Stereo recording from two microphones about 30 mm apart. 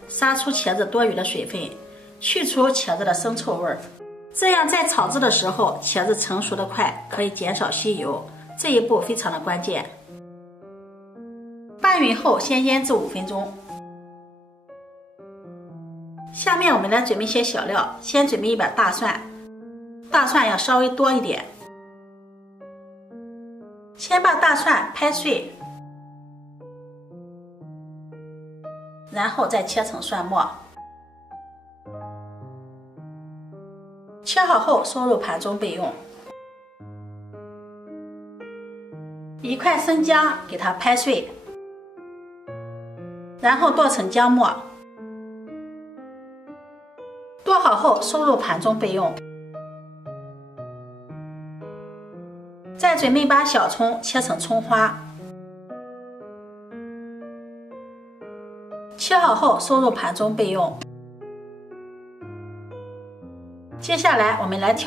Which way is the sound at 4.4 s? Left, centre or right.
Left.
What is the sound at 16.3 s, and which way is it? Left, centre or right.
A woman's voice, left.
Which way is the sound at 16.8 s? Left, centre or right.
Left.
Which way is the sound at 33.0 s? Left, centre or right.
Centre.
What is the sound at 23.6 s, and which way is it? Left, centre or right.
Speech, centre.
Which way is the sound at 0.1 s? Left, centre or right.
Left.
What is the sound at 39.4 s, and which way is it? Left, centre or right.
A woman's voice, right.